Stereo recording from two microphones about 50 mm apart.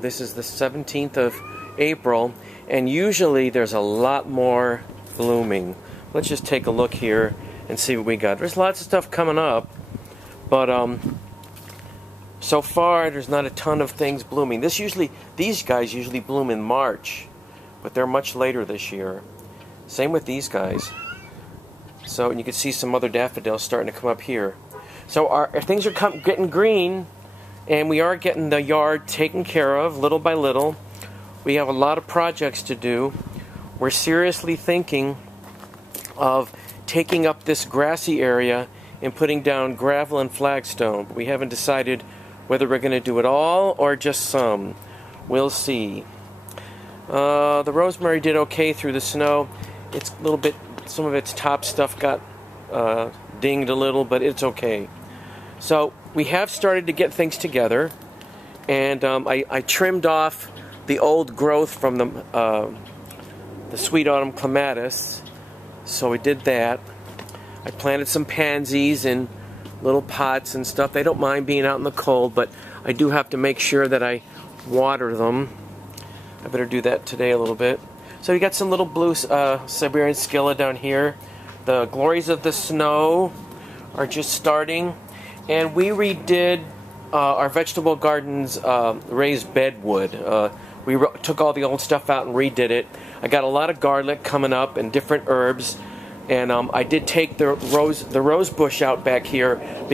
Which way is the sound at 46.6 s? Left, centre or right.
Centre.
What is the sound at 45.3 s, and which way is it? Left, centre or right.
A man's voice, centre.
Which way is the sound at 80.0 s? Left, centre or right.
Centre.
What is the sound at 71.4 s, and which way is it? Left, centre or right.
Speech, right.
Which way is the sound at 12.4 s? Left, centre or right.
Centre.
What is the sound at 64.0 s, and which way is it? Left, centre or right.
Speech, centre.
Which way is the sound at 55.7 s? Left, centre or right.
Centre.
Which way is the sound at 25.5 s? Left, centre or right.
Right.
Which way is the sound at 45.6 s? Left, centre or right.
Right.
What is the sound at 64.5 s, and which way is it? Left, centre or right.
Speech, right.